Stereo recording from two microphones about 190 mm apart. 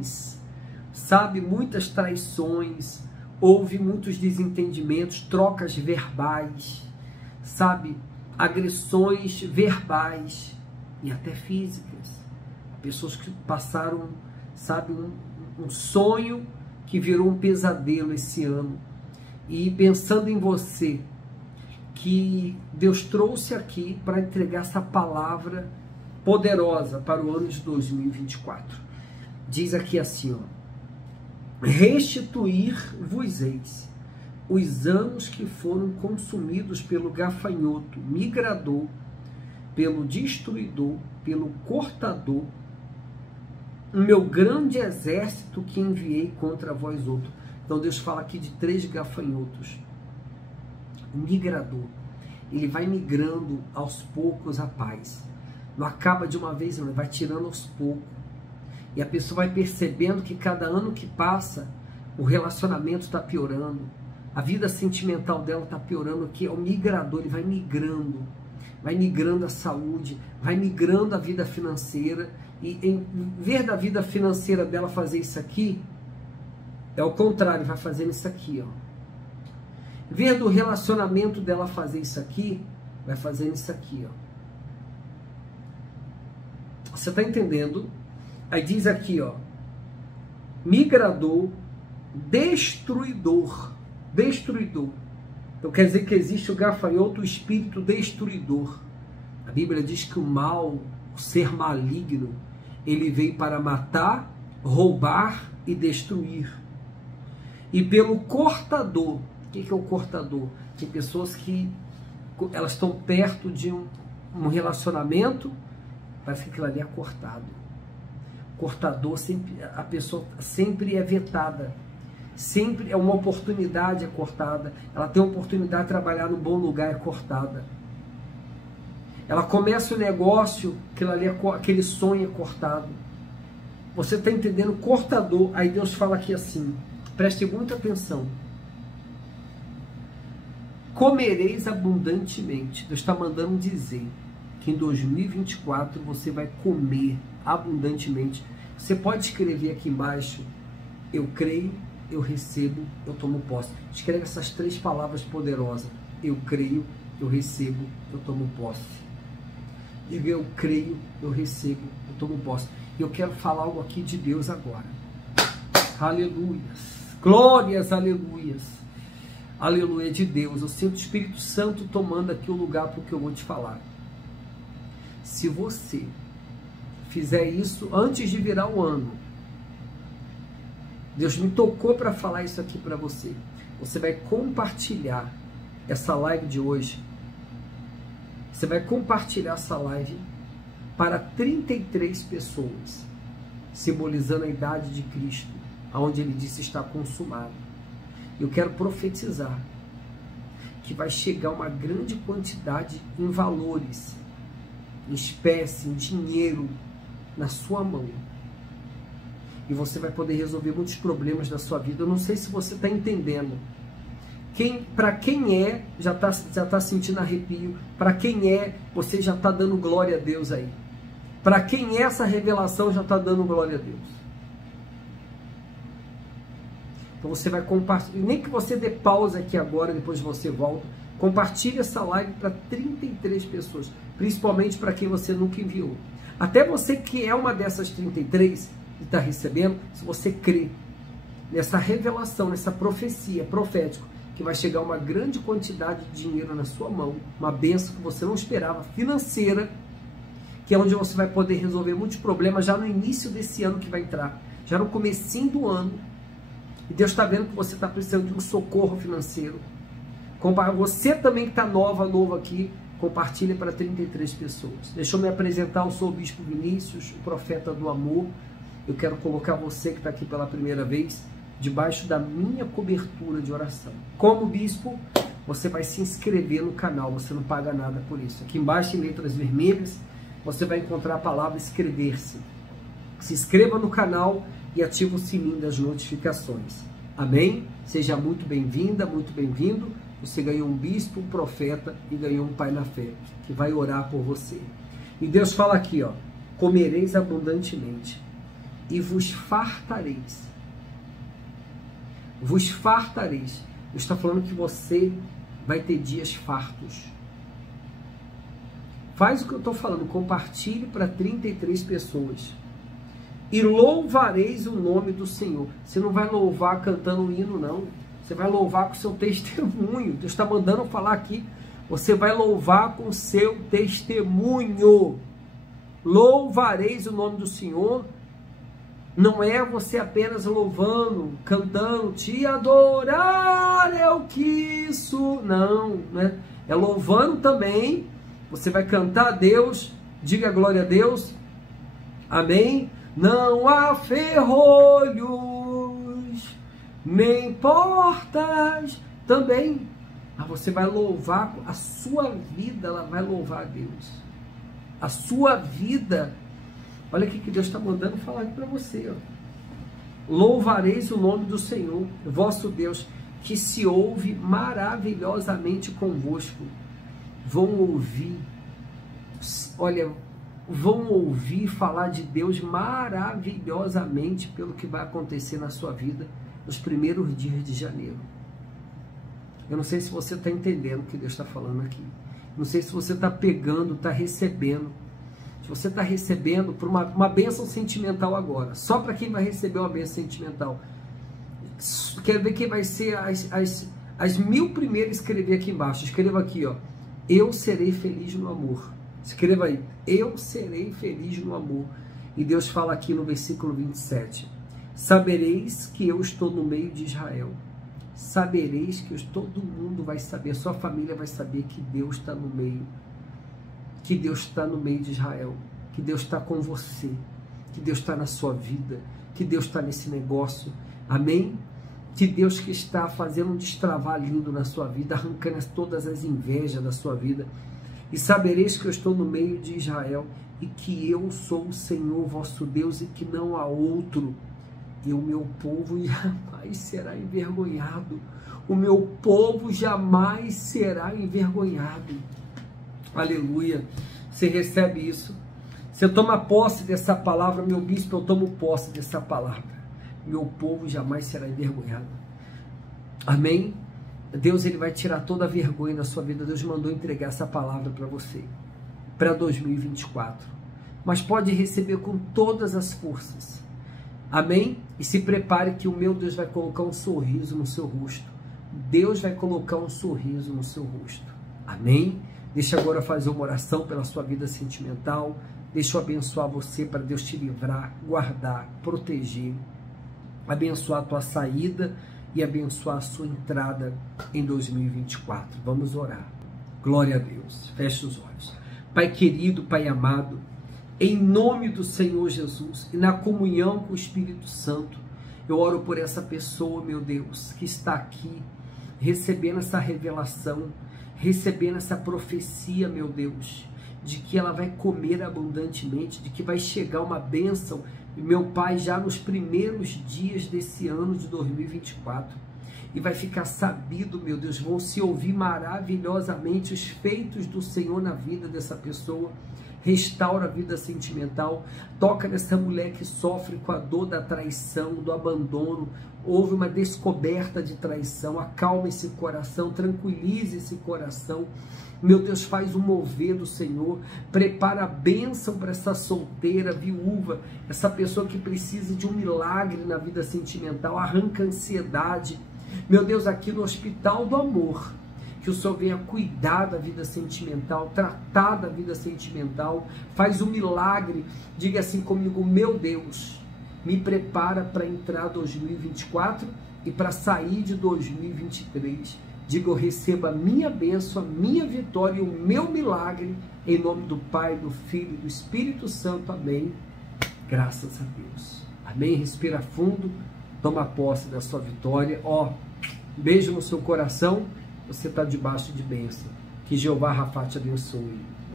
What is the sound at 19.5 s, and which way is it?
Speech, 10° left (ahead or behind).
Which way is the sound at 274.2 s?
10° left (ahead or behind).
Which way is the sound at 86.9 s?
10° left (ahead or behind).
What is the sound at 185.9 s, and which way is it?
Speech, 10° left (ahead or behind).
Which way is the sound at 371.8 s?
10° left (ahead or behind).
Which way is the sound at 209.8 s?
15° left (ahead or behind).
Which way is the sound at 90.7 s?
10° left (ahead or behind).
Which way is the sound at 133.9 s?
10° left (ahead or behind).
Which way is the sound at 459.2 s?
10° left (ahead or behind).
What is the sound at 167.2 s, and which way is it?
Speech, 5° left (ahead or behind).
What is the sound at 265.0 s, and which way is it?
Speech, 10° left (ahead or behind).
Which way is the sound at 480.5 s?
10° left (ahead or behind).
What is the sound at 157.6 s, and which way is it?
Speech, 10° left (ahead or behind).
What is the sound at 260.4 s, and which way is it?
Speech, 15° left (ahead or behind).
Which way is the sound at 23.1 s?
10° left (ahead or behind).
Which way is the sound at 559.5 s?
15° left (ahead or behind).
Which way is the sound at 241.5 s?
15° left (ahead or behind).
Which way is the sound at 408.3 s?
15° left (ahead or behind).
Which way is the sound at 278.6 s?
10° left (ahead or behind).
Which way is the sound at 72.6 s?
10° left (ahead or behind).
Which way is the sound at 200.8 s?
10° left (ahead or behind).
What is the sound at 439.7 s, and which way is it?
Speech, 15° left (ahead or behind).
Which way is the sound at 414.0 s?
15° left (ahead or behind).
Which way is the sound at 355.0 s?
15° left (ahead or behind).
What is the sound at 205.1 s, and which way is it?
Speech, 15° left (ahead or behind).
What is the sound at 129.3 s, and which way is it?
Speech, 10° left (ahead or behind).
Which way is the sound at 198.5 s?
15° left (ahead or behind).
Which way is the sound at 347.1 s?
15° left (ahead or behind).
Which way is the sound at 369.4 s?
15° left (ahead or behind).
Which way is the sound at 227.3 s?
15° left (ahead or behind).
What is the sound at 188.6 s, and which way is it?
Speech, 10° left (ahead or behind).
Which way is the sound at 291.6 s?
15° left (ahead or behind).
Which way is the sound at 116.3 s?
10° left (ahead or behind).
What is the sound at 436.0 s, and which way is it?
Speech, 15° left (ahead or behind).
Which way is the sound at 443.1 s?
10° left (ahead or behind).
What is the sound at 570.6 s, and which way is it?
Speech, 10° left (ahead or behind).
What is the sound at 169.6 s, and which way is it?
Speech, 10° left (ahead or behind).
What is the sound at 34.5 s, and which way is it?
Speech, 10° left (ahead or behind).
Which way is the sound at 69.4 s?
15° left (ahead or behind).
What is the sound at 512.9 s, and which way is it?
Speech, 10° left (ahead or behind).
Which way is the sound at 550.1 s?
15° left (ahead or behind).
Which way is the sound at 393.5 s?
15° left (ahead or behind).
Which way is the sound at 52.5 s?
15° left (ahead or behind).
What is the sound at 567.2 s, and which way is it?
Finger snapping, 10° left (ahead or behind).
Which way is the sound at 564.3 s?
15° left (ahead or behind).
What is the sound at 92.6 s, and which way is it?
Speech, 10° left (ahead or behind).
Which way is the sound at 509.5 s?
10° left (ahead or behind).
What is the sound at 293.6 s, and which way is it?
Speech, 15° left (ahead or behind).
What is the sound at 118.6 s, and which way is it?
Speech, 10° left (ahead or behind).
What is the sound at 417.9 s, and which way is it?
Speech, 15° left (ahead or behind).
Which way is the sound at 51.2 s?
10° left (ahead or behind).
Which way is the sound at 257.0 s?
15° left (ahead or behind).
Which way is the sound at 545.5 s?
15° left (ahead or behind).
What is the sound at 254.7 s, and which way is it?
Speech, 15° left (ahead or behind).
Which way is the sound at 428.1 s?
15° left (ahead or behind).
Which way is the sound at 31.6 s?
10° left (ahead or behind).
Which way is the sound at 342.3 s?
15° left (ahead or behind).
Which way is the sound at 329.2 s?
10° left (ahead or behind).